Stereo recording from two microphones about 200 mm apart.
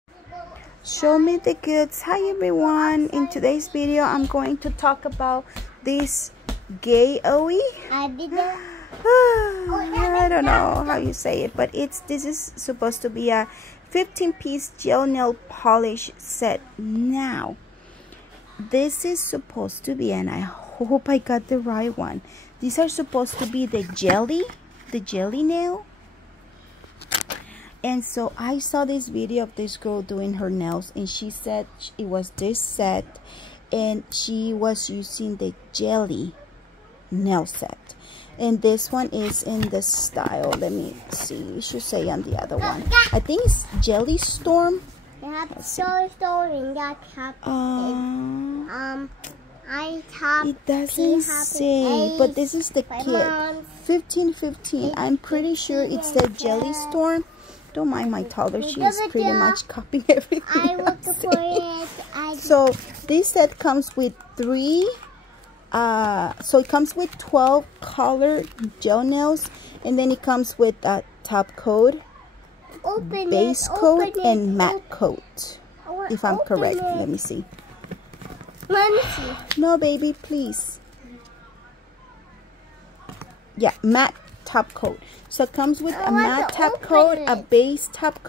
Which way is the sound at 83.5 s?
25° left (ahead or behind).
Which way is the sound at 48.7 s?
Centre (ahead or behind).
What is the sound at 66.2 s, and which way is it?
A woman's voice, 20° left (ahead or behind).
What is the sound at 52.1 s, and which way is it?
Speech, 25° left (ahead or behind).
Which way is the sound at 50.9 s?
10° right (ahead or behind).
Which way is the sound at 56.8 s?
Centre (ahead or behind).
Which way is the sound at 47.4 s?
35° left (ahead or behind).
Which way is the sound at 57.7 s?
5° left (ahead or behind).